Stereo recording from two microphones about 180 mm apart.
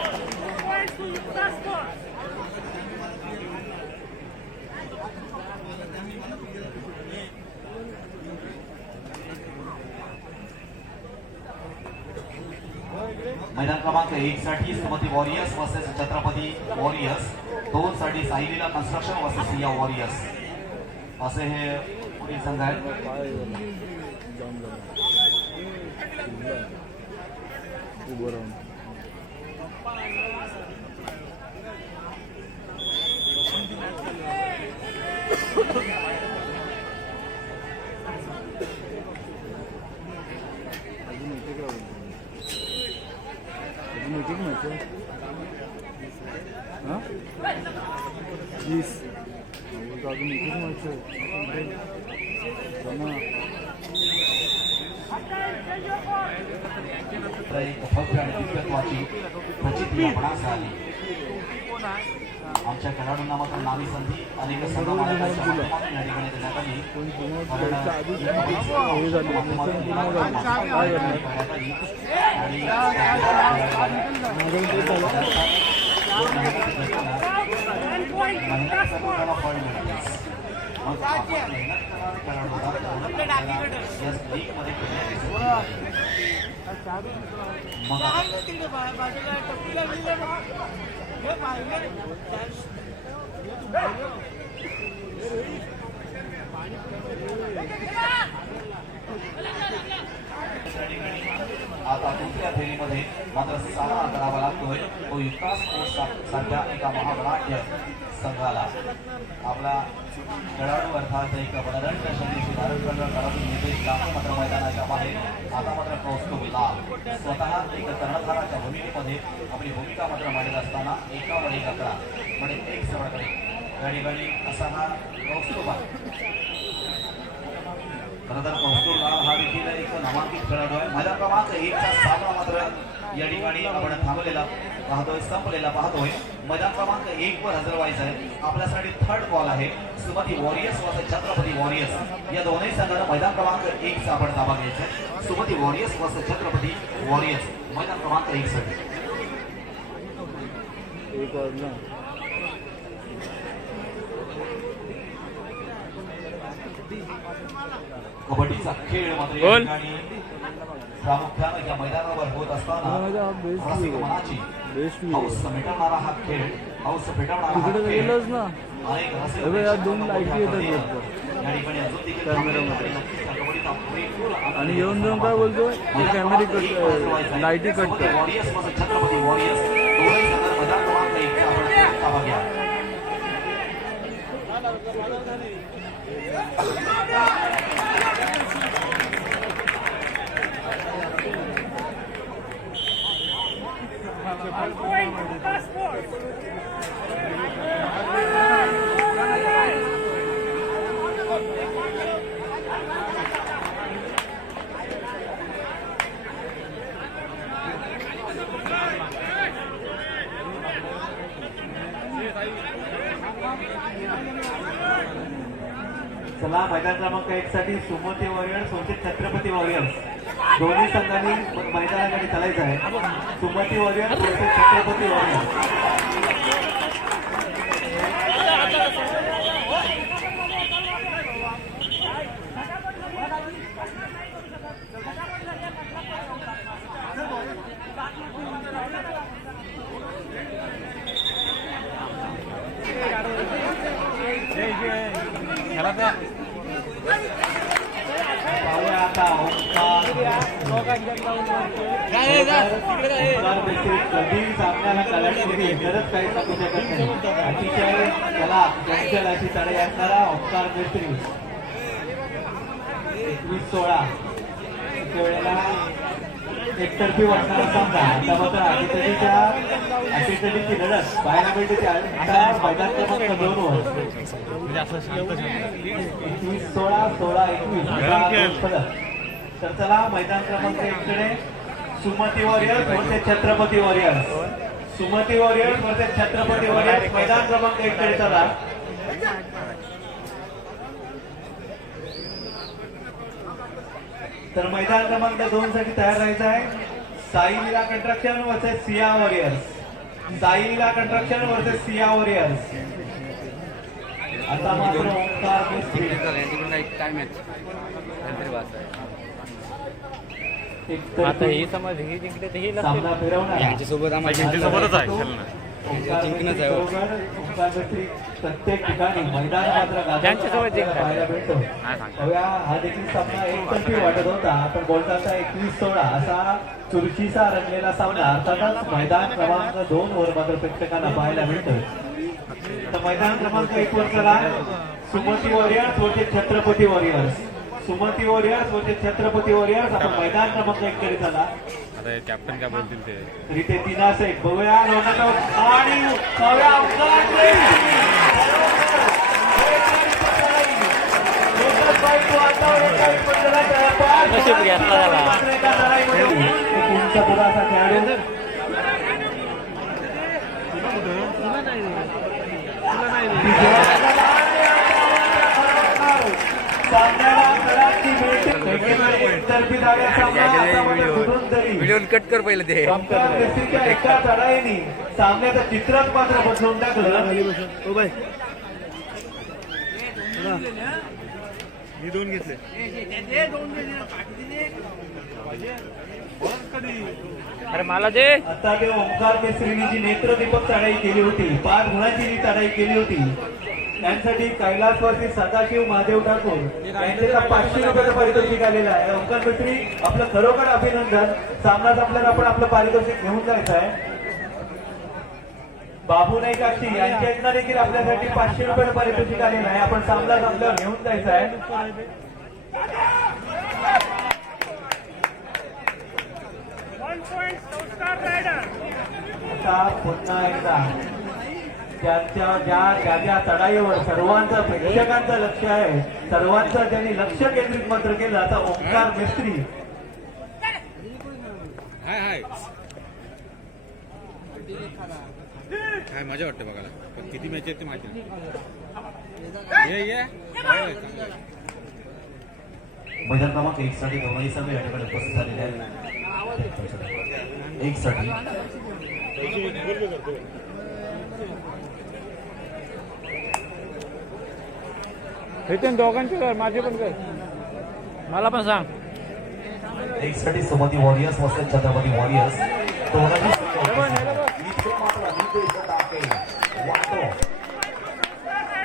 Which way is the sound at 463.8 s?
30° right (ahead or behind).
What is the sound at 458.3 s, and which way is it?
Speech, 10° right (ahead or behind).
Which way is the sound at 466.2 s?
15° left (ahead or behind).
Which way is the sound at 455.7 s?
15° right (ahead or behind).